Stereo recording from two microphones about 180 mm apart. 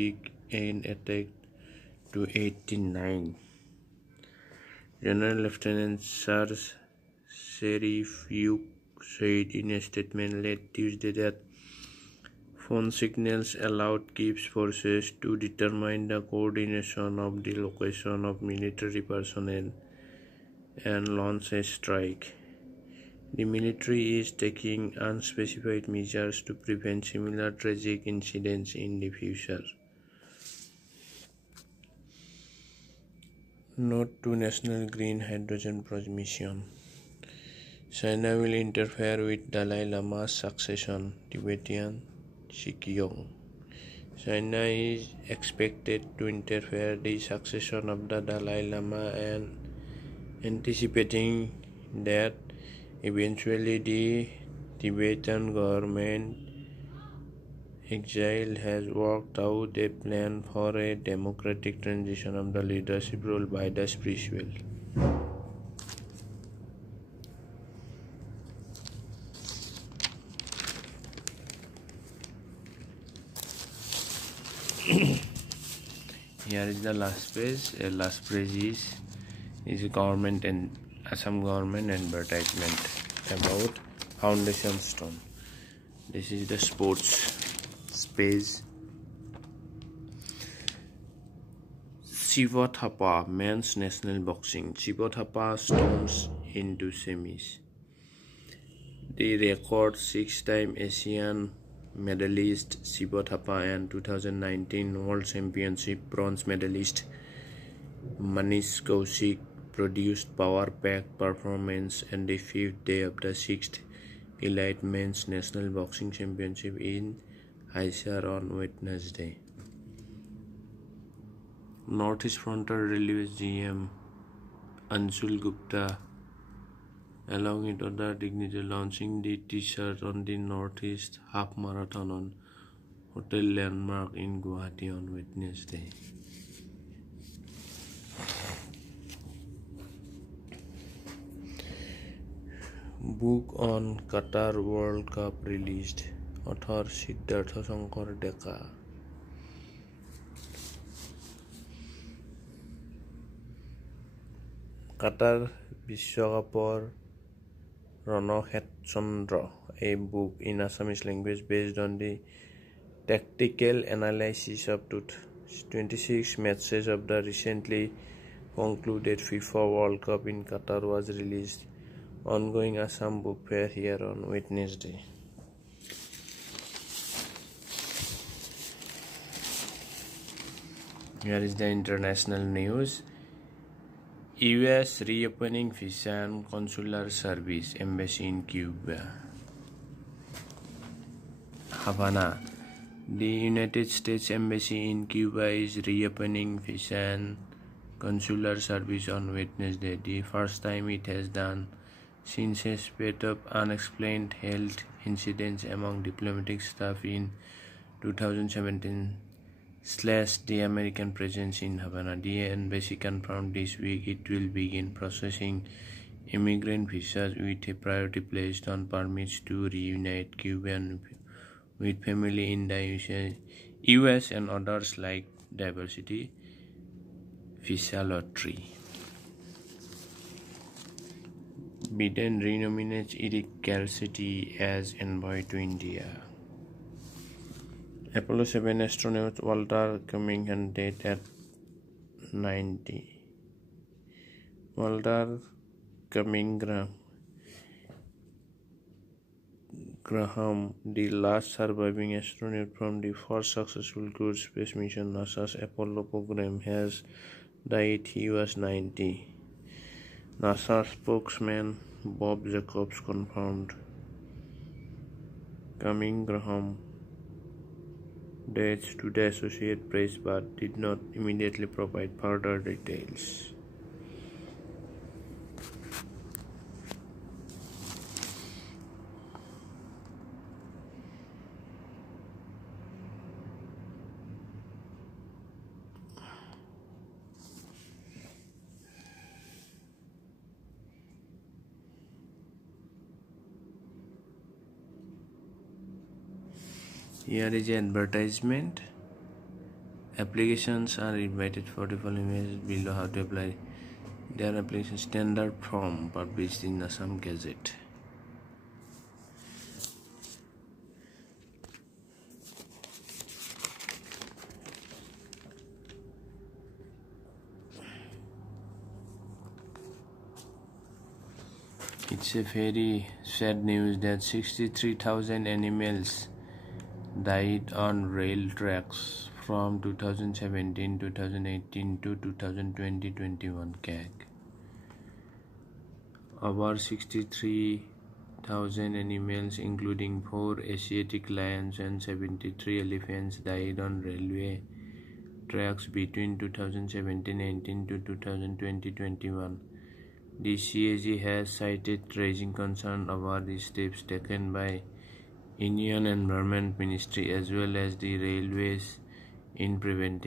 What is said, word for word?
and attacked to eighty-nine. General Lieutenant Sir Sheriff Hugh said in a statement late Tuesday that phone signals allowed Kiev's forces to determine the coordination of the location of military personnel and launch a strike. The military is taking unspecified measures to prevent similar tragic incidents in the future. Note to National Green Hydrogen Mission. China will interfere with Dalai Lama's succession, Tibetan Shikyong. China is expected to interfere the succession of the Dalai Lama and anticipating that eventually the Tibetan government exile has worked out a plan for a democratic transition of the leadership role by the spiritual. Here is the last page. Uh, last page is is government and Assam government advertisement about foundation stone. This is the sports space. Shiva Thapa men's national boxing. Shiva Thapa storms into semis. The record six-time Asian medalist Shiva Thapa and two thousand nineteen World Championship bronze medalist Manish Kaushik produced power-packed performance on the fifth day of the sixth Elite Men's National Boxing Championship in Hyder on Wednesday. Northeast Frontier Railways G M Anshul Gupta, along with other dignitaries, launching the T-shirt on the Northeast Half Marathon on Hotel Landmark in Guwahati on Wednesday. Book on Qatar World Cup released. Author Siddhartha Shankar Deka. Qatar Bishwakapor Ronokhet Chandra, a book in Assamese language based on the tactical analysis of twenty-six matches of the recently concluded FIFA World Cup in Qatar, was released. Ongoing Assam Book Fair here on Wednesday. Here is the international news. U S reopening visa and consular service embassy in Cuba. Havana. The United States Embassy in Cuba is reopening visa and consular service on Wednesday, the first time it has done since a spate of unexplained health incidents among diplomatic staff in two thousand seventeen slashed the American presence in Havana. The embassy confirmed this week it will begin processing immigrant visas with a priority placed on permits to reunite Cubans with family in the U S and others like diversity visa lottery. Biden renominates Eric Garcetti as envoy to India. Apollo seven astronaut Walter Cunningham died at ninety. Walter Cunningham Graham, the last surviving astronaut from the first successful crewed space mission NASA's Apollo program, has died. He was ninety. NASA spokesman Bob Jacobs confirmed Cunningham death to the Associated Press but did not immediately provide further details. Here is an advertisement. Applications are invited for the following images below. How to apply their application standard form published in Assam Gazette. It's a very sad news that sixty-three thousand animals died on rail tracks from two thousand seventeen to two thousand eighteen to two thousand twenty to twenty-one C A G. About sixty-three thousand animals, including four Asiatic lions and seventy-three elephants, died on railway tracks between two thousand seventeen eighteen to two thousand twenty twenty-one. The C A G has cited raising concern over the steps taken by Indian Environment Ministry as well as the railways in preventing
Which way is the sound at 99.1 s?
10° left (ahead or behind).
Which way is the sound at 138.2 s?
10° left (ahead or behind).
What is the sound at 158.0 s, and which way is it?
Speech, 15° left (ahead or behind).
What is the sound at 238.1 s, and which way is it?
Speech, 10° left (ahead or behind).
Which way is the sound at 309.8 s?
30° left (ahead or behind).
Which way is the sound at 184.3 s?
10° left (ahead or behind).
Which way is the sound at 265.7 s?
10° left (ahead or behind).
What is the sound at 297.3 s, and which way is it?
Speech, 10° left (ahead or behind).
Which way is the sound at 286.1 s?
10° left (ahead or behind).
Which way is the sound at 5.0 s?
10° left (ahead or behind).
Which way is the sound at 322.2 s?
Centre (ahead or behind).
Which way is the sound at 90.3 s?
10° left (ahead or behind).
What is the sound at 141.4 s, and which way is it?
Music, 20° left (ahead or behind).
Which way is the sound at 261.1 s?
10° left (ahead or behind).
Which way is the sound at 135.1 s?
10° left (ahead or behind).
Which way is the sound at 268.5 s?
10° left (ahead or behind).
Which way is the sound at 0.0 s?
10° left (ahead or behind).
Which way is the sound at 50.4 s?
10° left (ahead or behind).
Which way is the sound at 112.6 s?
15° left (ahead or behind).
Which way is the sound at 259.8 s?
10° left (ahead or behind).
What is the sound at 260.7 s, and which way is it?
Speech, centre (ahead or behind).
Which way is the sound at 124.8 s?
15° left (ahead or behind).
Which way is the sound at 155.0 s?
15° left (ahead or behind).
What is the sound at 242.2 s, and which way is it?
Speech, 10° left (ahead or behind).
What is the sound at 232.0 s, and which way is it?
Speech, 10° left (ahead or behind).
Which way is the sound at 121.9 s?
10° left (ahead or behind).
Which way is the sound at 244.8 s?
15° left (ahead or behind).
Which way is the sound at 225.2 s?
10° left (ahead or behind).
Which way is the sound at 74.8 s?
35° left (ahead or behind).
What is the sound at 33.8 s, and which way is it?
Speech, 10° left (ahead or behind).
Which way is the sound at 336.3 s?
5° left (ahead or behind).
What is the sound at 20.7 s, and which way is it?
Speech, 10° left (ahead or behind).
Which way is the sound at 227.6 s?
10° left (ahead or behind).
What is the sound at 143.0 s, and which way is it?
Speech, 15° left (ahead or behind).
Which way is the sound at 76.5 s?
5° left (ahead or behind).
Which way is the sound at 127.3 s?
10° left (ahead or behind).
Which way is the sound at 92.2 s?
10° left (ahead or behind).